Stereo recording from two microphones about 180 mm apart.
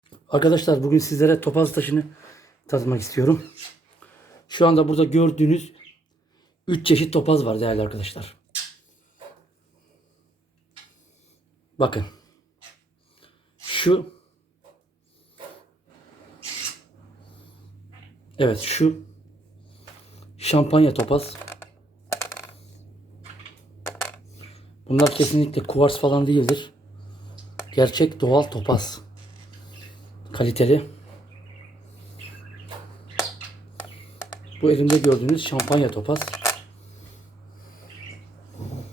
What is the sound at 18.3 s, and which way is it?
Speech, 30° left (ahead or behind).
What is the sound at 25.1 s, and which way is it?
Speech, 30° left (ahead or behind).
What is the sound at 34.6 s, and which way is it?
Speech, 30° left (ahead or behind).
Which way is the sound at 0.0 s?
25° left (ahead or behind).